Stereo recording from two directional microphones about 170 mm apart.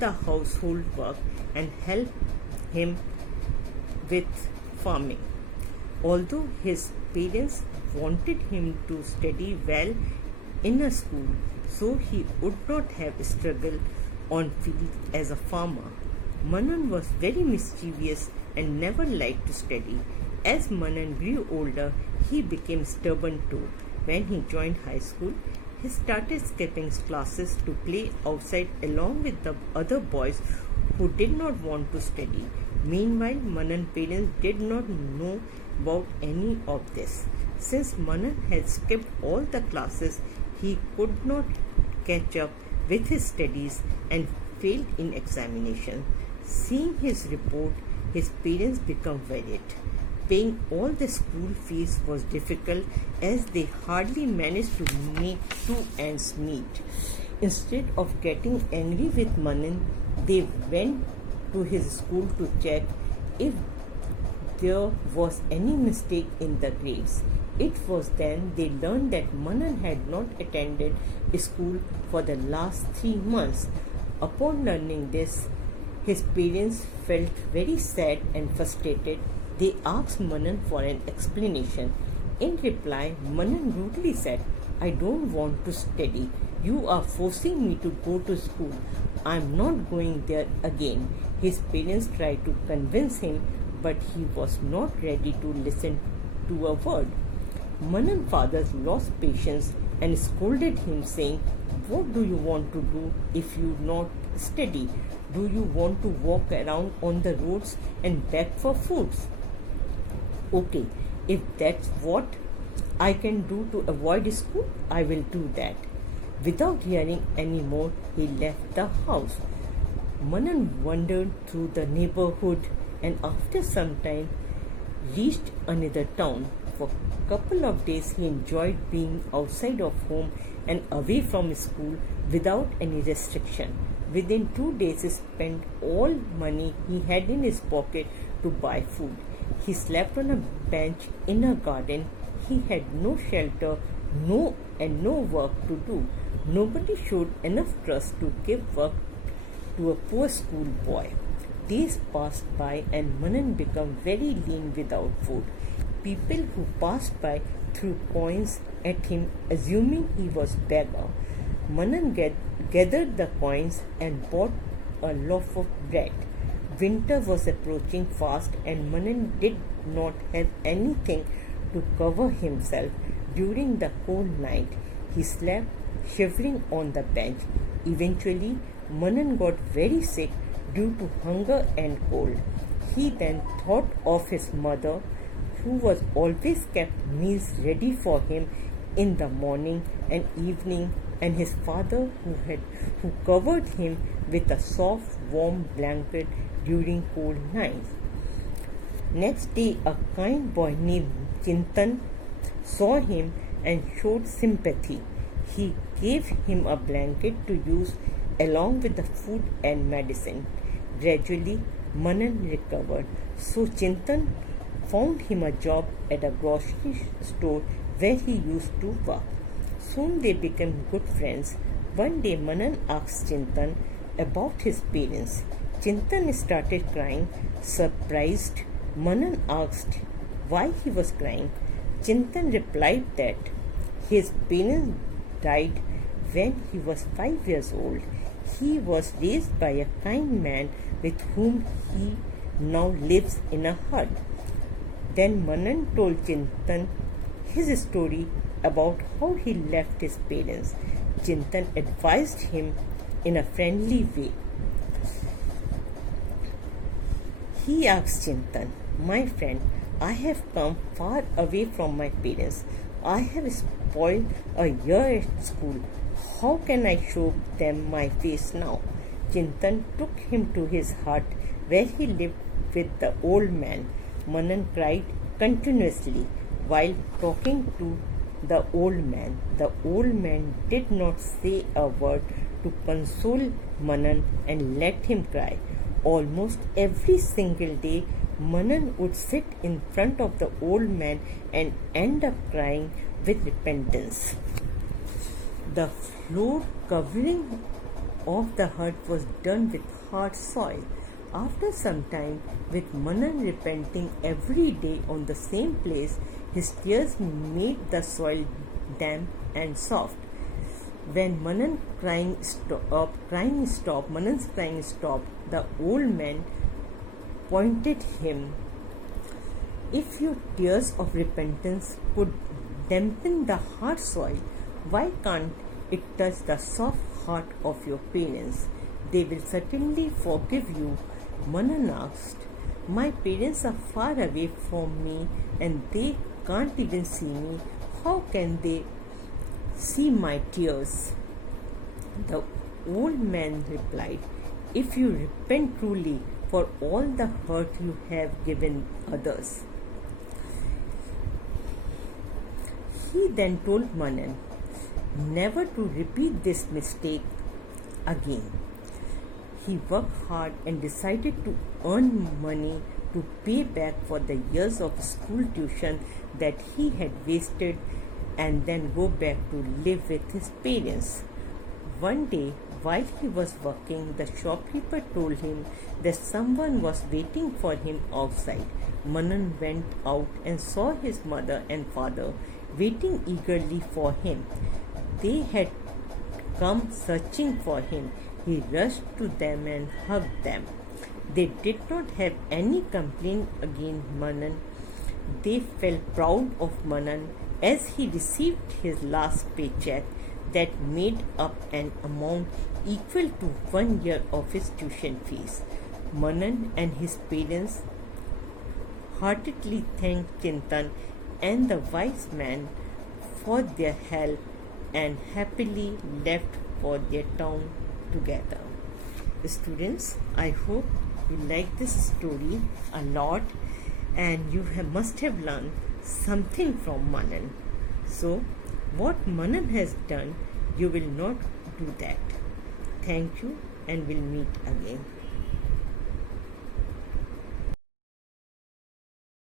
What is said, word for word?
the household work and help him with farming. Although his parents wanted him to study well in a school, so he would not have struggled on field as a farmer. Manan was very mischievous and never liked to study. As Manan grew older, he became stubborn too. When he joined high school, he started skipping classes to play outside along with the other boys who did not want to study. Meanwhile, Manan's parents did not know about any of this. Since Manan had skipped all the classes, he could not catch up with his studies and failed in examination. Seeing his report, his parents became worried. Paying all the school fees was difficult as they hardly managed to make two ends meet. Instead of getting angry with Manan, they went to his school to check if there was any mistake in the grades. It was then they learned that Manan had not attended school for the last three months. Upon learning this, his parents felt very sad and frustrated. They asked Manan for an explanation. In reply, Manan rudely said, "I don't want to study. You are forcing me to go to school. I am not going there again." His parents tried to convince him, but he was not ready to listen to a word. Manan's father lost patience and scolded him, saying, "What do you want to do if you not study? Do you want to walk around on the roads and beg for foods? Okay, if that's what I can do to avoid school, I will do that." Without hearing any more, he left the house. Manan wandered through the neighborhood and after some time reached another town. For a couple of days he enjoyed being outside of home and away from school without any restriction. Within two days he spent all money he had in his pocket to buy food. He slept on a bench in a garden. He had no shelter, no and no work to do. Nobody showed enough trust to give work to a poor school boy. Days passed by and Manan became very lean without food. People who passed by threw coins at him, assuming he was beggar. Manan gathered the coins and bought a loaf of bread. Winter was approaching fast and Manan did not have anything to cover himself during the cold night. He slept shivering on the bench. Eventually, Manan got very sick due to hunger and cold. He then thought of his mother, who was always kept meals ready for him in the morning and evening, and his father who had who covered him with a soft warm blanket during cold nights. Next day a kind boy named Chintan saw him and showed sympathy. He gave him a blanket to use along with the food and medicine. Gradually Manan recovered, so Chintan found him a job at a grocery store where he used to work. Soon they became good friends. One day Manan asked Chintan about his parents, Chintan started crying. Surprised, Manan asked why he was crying. Chintan replied that his parents died when he was five years old. He was raised by a kind man with whom he now lives in a hut. Then Manan told Chintan his story about how he left his parents. Chintan advised him in a friendly way. He asked Chintan, "My friend, I have come far away from my parents. I have spoiled a year at school. How can I show them my face now?" Chintan took him to his hut where he lived with the old man. Manan cried continuously while talking to the old man. The old man did not say a word to console Manan and let him cry. Almost every single day, Manan would sit in front of the old man and end up crying with repentance. The floor covering of the hut was done with hard soil. After some time, with Manan repenting every day on the same place, his tears made the soil damp and soft. When Manan crying stopped, crying stopped, Manan's crying stopped, the old man pointed him, "If your tears of repentance could dampen the hard soil, why can't it touch the soft heart of your parents? They will certainly forgive you." Manan asked, "My parents are far away from me and they can't even see me. How can they see my tears?" The old man replied, "If you repent truly for all the hurt you have given others." He then told Manan never to repeat this mistake again. He worked hard and decided to earn money to pay back for the years of school tuition that he had wasted and then go back to live with his parents. One day, while he was working, the shopkeeper told him that someone was waiting for him outside. Manan went out and saw his mother and father waiting eagerly for him. They had come searching for him. He rushed to them and hugged them. They did not have any complaint against Manan. They felt proud of Manan as he received his last paycheck that made up an amount equal to one year of his tuition fees. Manan and his parents heartily thanked Chintan and the wise man for their help and happily left for their town together. Students, I hope you like this story a lot and you have, must have learned something from Manan. So, what Manan has done, you will not do that. Thank you and we'll meet again.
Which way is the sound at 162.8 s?
15° left (ahead or behind).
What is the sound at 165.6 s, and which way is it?
Speech, 20° left (ahead or behind).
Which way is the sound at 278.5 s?
15° left (ahead or behind).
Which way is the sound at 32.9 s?
15° left (ahead or behind).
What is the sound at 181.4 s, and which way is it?
Speech, 15° left (ahead or behind).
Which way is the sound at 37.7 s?
15° left (ahead or behind).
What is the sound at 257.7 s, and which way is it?
A woman's voice, 15° left (ahead or behind).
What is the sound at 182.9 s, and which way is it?
Speech, 15° left (ahead or behind).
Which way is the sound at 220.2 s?
15° left (ahead or behind).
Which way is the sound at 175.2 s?
15° left (ahead or behind).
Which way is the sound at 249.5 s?
15° left (ahead or behind).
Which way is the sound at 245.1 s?
15° left (ahead or behind).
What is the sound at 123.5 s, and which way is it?
Speech, 10° left (ahead or behind).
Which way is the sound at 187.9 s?
15° left (ahead or behind).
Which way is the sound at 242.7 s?
15° left (ahead or behind).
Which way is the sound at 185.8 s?
15° left (ahead or behind).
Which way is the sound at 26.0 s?
15° left (ahead or behind).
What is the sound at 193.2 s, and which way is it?
A woman's voice, 15° left (ahead or behind).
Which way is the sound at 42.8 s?
15° left (ahead or behind).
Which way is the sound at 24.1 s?
15° left (ahead or behind).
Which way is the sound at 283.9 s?
15° left (ahead or behind).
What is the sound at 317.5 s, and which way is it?
Speech, 15° left (ahead or behind).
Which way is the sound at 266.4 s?
15° left (ahead or behind).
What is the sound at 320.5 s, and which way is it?
Speech, 15° left (ahead or behind).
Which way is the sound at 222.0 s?
15° left (ahead or behind).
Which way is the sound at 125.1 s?
10° left (ahead or behind).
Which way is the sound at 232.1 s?
15° left (ahead or behind).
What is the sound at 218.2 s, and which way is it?
A woman's voice, 15° left (ahead or behind).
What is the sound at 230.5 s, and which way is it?
A woman's voice, 15° left (ahead or behind).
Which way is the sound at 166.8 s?
15° left (ahead or behind).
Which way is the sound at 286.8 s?
15° left (ahead or behind).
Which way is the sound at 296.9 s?
15° left (ahead or behind).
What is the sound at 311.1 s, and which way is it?
Speech, 15° left (ahead or behind).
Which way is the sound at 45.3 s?
15° left (ahead or behind).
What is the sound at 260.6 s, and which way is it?
Speech, 60° left (ahead or behind).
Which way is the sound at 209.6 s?
15° left (ahead or behind).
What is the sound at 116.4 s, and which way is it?
Speech, 15° left (ahead or behind).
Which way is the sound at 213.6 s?
20° left (ahead or behind).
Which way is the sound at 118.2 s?
15° left (ahead or behind).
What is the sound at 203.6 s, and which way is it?
A woman's voice, 15° left (ahead or behind).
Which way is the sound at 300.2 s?
15° left (ahead or behind).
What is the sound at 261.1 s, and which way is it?
A woman's voice, 15° left (ahead or behind).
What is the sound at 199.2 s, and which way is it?
A woman's voice, 15° left (ahead or behind).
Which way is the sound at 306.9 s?
15° right (ahead or behind).